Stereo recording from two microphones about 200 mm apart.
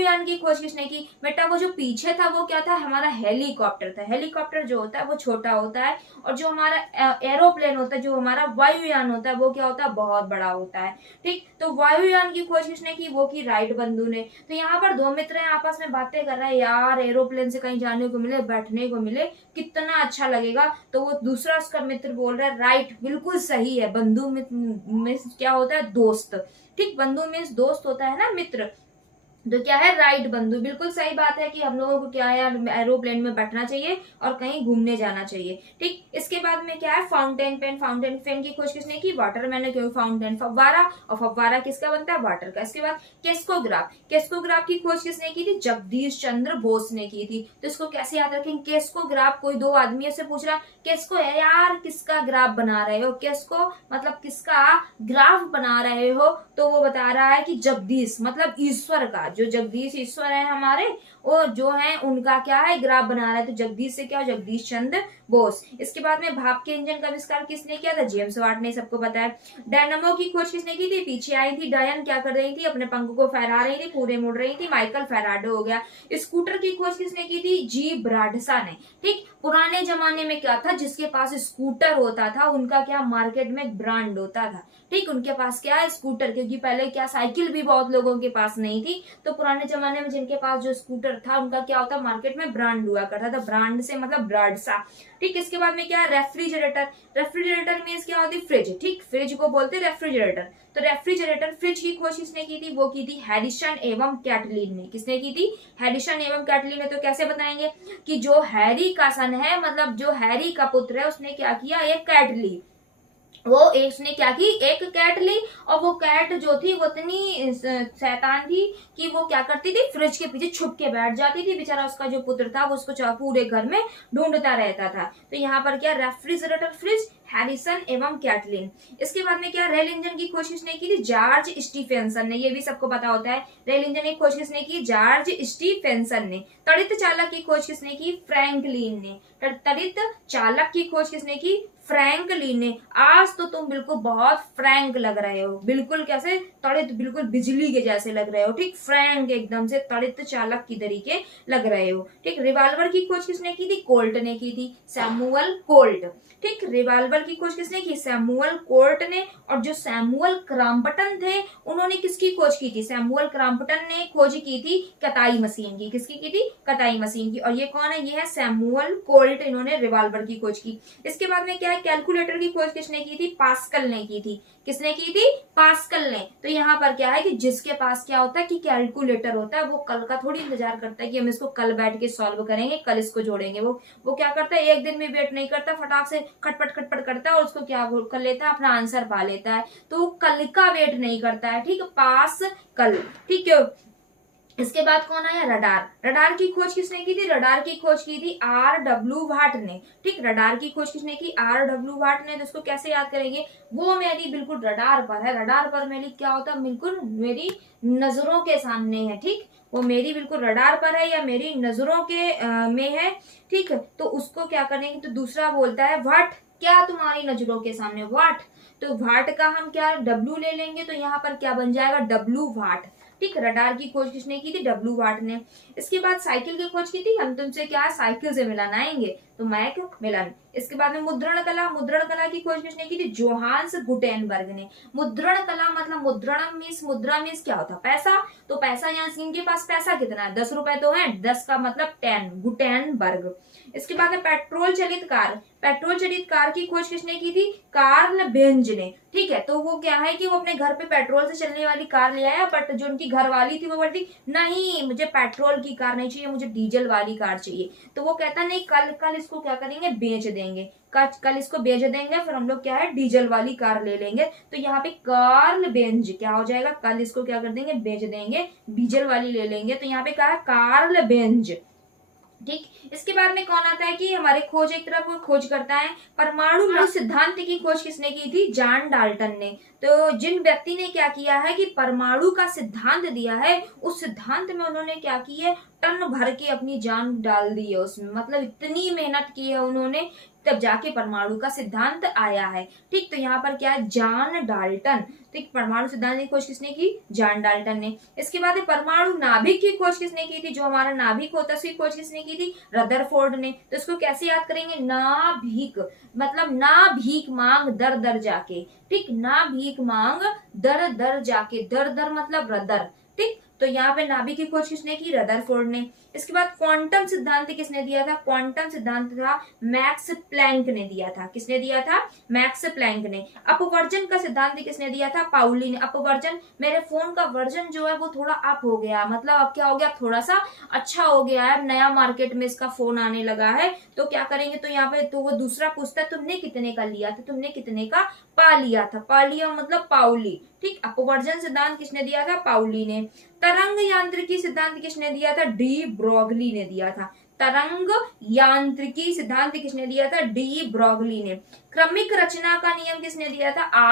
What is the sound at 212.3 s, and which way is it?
A woman's voice, 55° right (ahead or behind).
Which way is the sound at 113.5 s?
55° right (ahead or behind).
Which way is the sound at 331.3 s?
55° right (ahead or behind).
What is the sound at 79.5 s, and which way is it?
A woman's voice, 50° right (ahead or behind).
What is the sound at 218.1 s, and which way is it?
A woman's voice, 50° right (ahead or behind).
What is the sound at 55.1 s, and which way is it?
A woman's voice, 55° right (ahead or behind).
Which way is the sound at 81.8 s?
55° right (ahead or behind).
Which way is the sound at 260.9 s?
55° right (ahead or behind).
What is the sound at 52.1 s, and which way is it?
A woman's voice, 55° right (ahead or behind).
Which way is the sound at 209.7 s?
50° right (ahead or behind).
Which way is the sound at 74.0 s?
55° right (ahead or behind).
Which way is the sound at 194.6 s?
55° right (ahead or behind).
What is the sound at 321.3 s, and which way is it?
A woman's voice, 55° right (ahead or behind).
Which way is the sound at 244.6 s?
55° right (ahead or behind).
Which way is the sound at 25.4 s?
55° right (ahead or behind).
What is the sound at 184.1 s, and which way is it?
A woman's voice, 50° right (ahead or behind).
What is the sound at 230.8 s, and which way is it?
A woman's voice, 55° right (ahead or behind).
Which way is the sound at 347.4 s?
55° right (ahead or behind).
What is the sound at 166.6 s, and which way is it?
A woman's voice, 55° right (ahead or behind).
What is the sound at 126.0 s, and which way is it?
A woman's voice, 55° right (ahead or behind).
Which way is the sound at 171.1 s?
55° right (ahead or behind).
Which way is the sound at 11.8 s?
55° right (ahead or behind).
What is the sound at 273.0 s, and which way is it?
A woman's voice, 50° right (ahead or behind).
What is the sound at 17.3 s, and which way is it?
A woman's voice, 55° right (ahead or behind).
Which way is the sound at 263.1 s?
55° right (ahead or behind).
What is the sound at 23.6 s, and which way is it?
A woman's voice, 50° right (ahead or behind).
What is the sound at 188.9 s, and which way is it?
A woman's voice, 55° right (ahead or behind).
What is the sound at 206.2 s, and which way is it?
A woman's voice, 55° right (ahead or behind).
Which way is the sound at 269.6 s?
55° right (ahead or behind).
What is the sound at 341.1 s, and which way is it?
A woman's voice, 55° right (ahead or behind).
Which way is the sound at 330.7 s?
55° right (ahead or behind).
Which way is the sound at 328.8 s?
55° right (ahead or behind).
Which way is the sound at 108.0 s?
60° right (ahead or behind).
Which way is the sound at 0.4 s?
55° right (ahead or behind).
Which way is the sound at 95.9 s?
55° right (ahead or behind).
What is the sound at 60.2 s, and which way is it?
A woman's voice, 55° right (ahead or behind).